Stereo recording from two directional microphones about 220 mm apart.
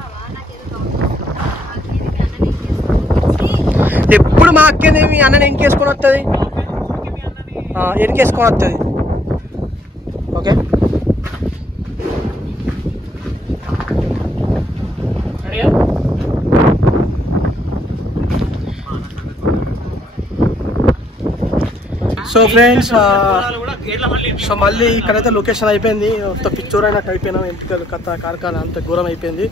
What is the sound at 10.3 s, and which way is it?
Boat, 20° right (ahead or behind).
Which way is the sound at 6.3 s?
15° right (ahead or behind).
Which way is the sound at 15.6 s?
10° right (ahead or behind).